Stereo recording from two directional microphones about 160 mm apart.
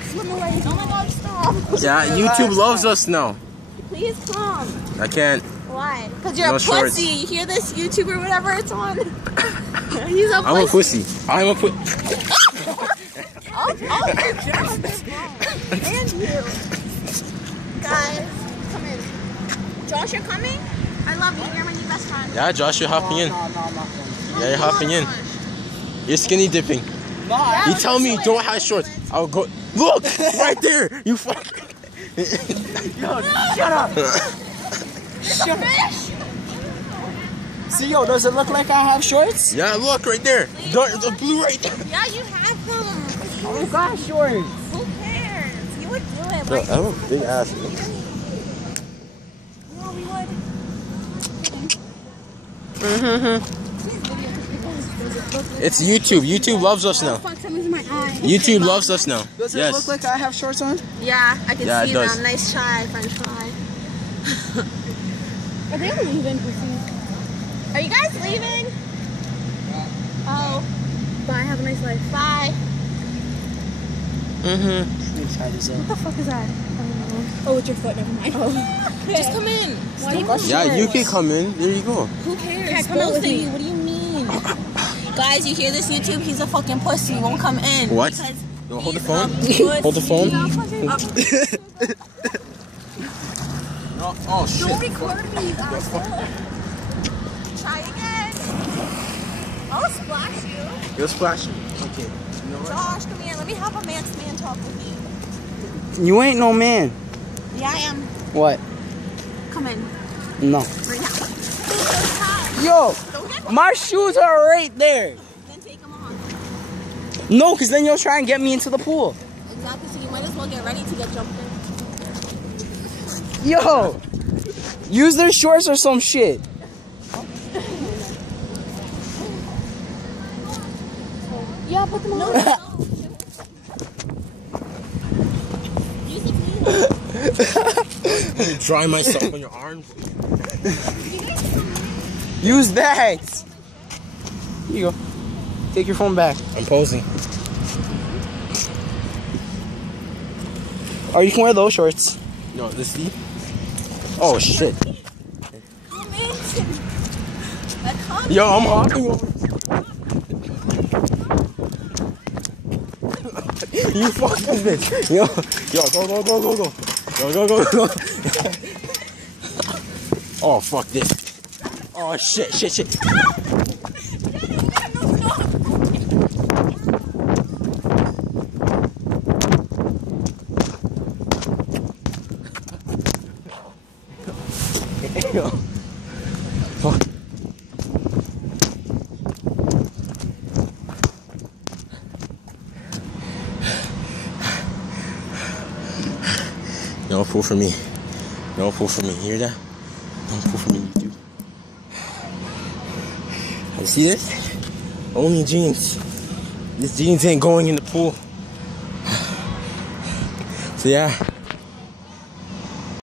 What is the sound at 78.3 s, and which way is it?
Speech, 40° right (ahead or behind).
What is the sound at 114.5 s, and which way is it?
Speech, 40° right (ahead or behind).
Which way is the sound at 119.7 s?
20° right (ahead or behind).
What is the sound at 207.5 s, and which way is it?
Speech, 15° right (ahead or behind).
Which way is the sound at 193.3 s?
45° right (ahead or behind).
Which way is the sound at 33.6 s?
15° right (ahead or behind).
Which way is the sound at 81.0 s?
25° right (ahead or behind).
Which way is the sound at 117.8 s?
15° right (ahead or behind).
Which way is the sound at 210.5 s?
20° right (ahead or behind).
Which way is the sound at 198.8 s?
Centre (ahead or behind).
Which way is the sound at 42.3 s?
50° right (ahead or behind).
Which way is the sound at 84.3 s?
20° right (ahead or behind).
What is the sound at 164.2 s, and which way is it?
Speech, 20° right (ahead or behind).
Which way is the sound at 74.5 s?
20° right (ahead or behind).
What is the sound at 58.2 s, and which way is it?
Speech, 45° right (ahead or behind).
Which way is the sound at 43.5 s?
15° right (ahead or behind).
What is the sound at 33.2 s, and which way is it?
Speech, 35° right (ahead or behind).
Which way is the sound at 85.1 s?
35° right (ahead or behind).